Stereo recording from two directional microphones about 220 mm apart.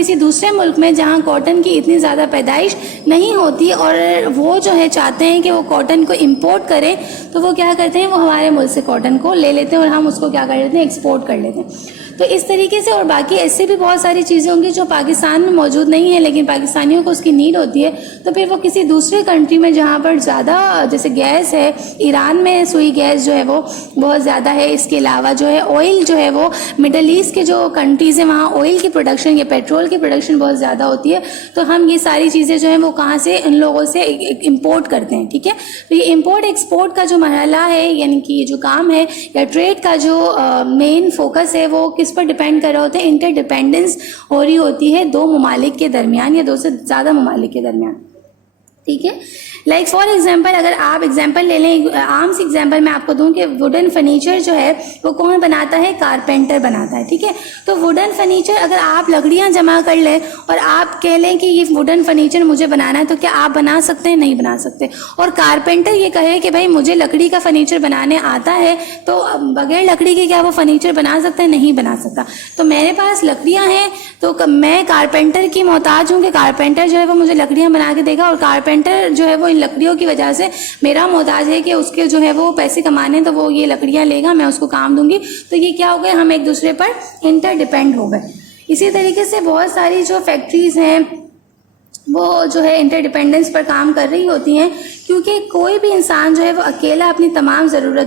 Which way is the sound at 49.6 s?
50° right (ahead or behind).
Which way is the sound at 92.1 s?
40° right (ahead or behind).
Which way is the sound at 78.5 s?
50° right (ahead or behind).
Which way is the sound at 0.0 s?
35° right (ahead or behind).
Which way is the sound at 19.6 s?
40° right (ahead or behind).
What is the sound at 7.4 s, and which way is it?
A woman's voice, 35° right (ahead or behind).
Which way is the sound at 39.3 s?
35° right (ahead or behind).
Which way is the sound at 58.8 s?
50° right (ahead or behind).